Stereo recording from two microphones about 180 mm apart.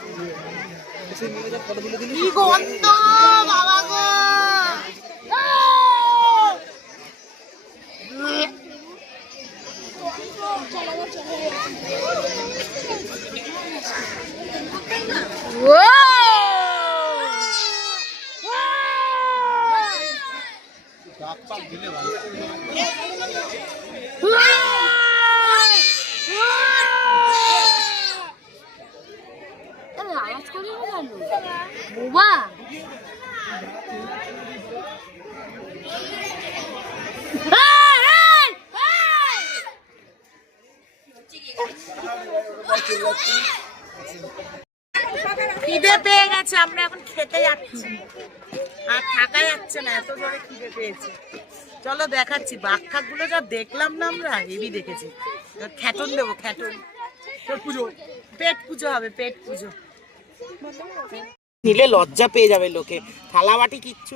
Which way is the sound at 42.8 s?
35° left (ahead or behind).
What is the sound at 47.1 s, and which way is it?
Speech, 15° left (ahead or behind).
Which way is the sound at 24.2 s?
15° right (ahead or behind).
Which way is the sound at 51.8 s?
5° right (ahead or behind).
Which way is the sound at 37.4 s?
25° right (ahead or behind).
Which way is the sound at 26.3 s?
15° right (ahead or behind).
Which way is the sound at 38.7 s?
35° right (ahead or behind).